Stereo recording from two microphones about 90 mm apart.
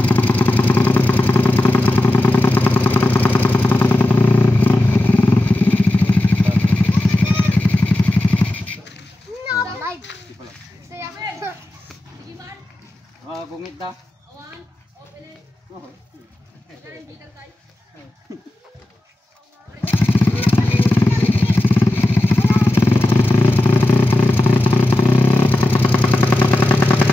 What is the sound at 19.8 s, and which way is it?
Vehicle, 20° left (ahead or behind).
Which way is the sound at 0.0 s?
20° left (ahead or behind).